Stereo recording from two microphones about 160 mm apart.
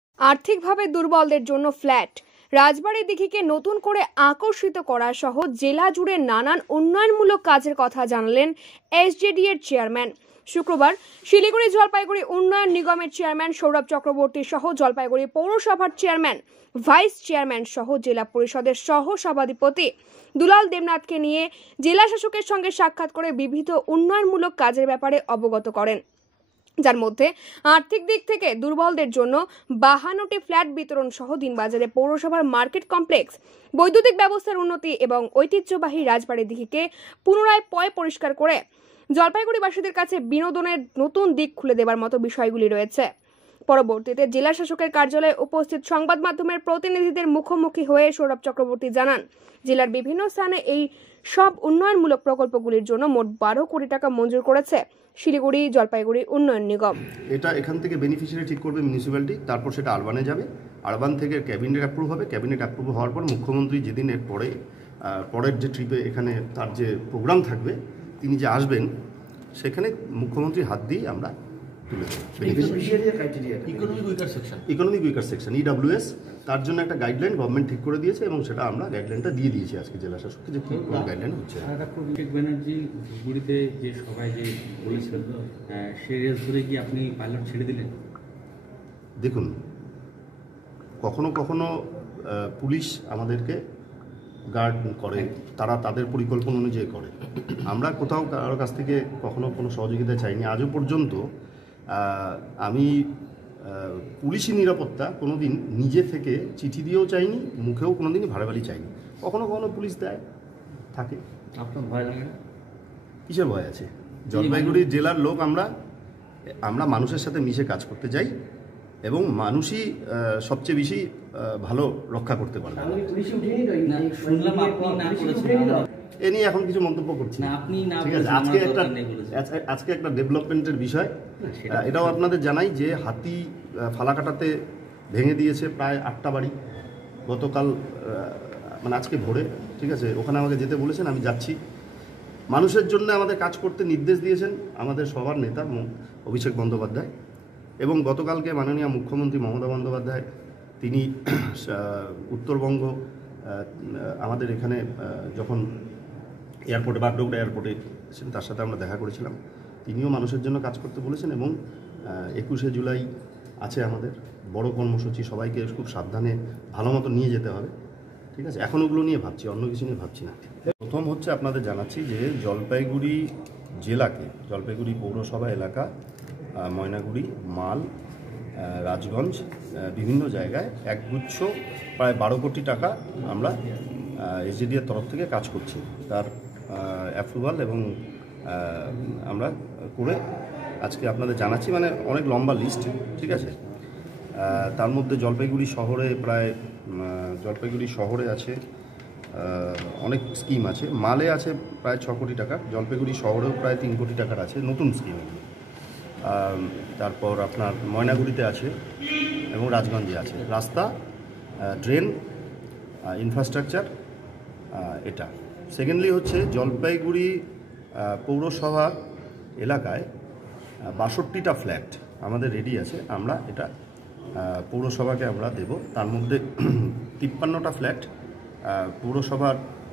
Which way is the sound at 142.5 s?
5° left (ahead or behind).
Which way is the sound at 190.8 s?
10° right (ahead or behind).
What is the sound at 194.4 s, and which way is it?
A man's voice, 15° right (ahead or behind).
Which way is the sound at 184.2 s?
10° right (ahead or behind).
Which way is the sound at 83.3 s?
60° left (ahead or behind).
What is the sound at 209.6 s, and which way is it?
Speech, 10° right (ahead or behind).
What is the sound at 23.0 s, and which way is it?
Speech, 5° right (ahead or behind).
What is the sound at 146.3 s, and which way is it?
A man's voice, centre (ahead or behind).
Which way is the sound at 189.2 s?
10° right (ahead or behind).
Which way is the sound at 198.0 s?
20° right (ahead or behind).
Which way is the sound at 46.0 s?
10° right (ahead or behind).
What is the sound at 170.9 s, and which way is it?
Speech, 10° right (ahead or behind).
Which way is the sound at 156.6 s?
5° left (ahead or behind).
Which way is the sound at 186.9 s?
10° right (ahead or behind).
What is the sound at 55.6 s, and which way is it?
A woman's voice, 10° right (ahead or behind).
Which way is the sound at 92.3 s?
Centre (ahead or behind).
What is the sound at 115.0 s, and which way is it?
A man's voice, 10° right (ahead or behind).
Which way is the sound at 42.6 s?
30° left (ahead or behind).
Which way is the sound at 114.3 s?
15° right (ahead or behind).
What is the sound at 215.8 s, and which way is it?
Speech, 10° right (ahead or behind).